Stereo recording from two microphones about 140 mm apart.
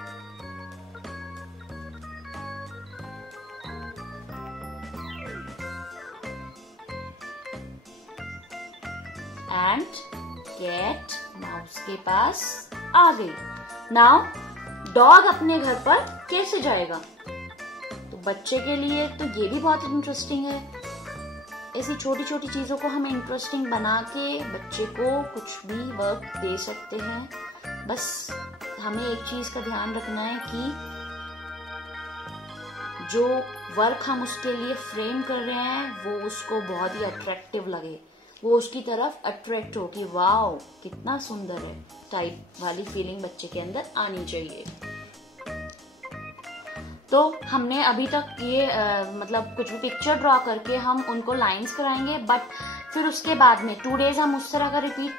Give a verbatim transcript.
And cat mouse के पास आ गई। Now dog अपने घर पर कैसे जाएगा? तो बच्चे के लिए तो ये भी बहुत इंटरेस्टिंग है। ऐसी छोटी छोटी चीजों को हम इंटरेस्टिंग बना के बच्चे को कुछ भी वर्क दे सकते हैं। बस हमें एक चीज का ध्यान रखना है कि जो वर्क हम उसके लिए फ्रेम कर रहे हैं वो उसको बहुत ही अट्रैक्टिव लगे, वो उसकी तरफ अट्रैक्ट हो कि वाओ कितना सुंदर है टाइप वाली फीलिंग बच्चे के अंदर आनी चाहिए। तो हमने अभी तक ये आ, मतलब कुछ भी पिक्चर ड्रॉ करके हम उनको लाइंस कराएंगे, बट फिर उसके बाद में टू डेज हम उस तरह का रिपीट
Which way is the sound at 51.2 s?
25° left (ahead or behind).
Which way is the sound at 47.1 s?
25° left (ahead or behind).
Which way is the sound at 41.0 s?
35° left (ahead or behind).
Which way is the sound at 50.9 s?
Centre (ahead or behind).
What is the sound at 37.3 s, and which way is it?
Speech, 30° left (ahead or behind).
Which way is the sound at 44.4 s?
Centre (ahead or behind).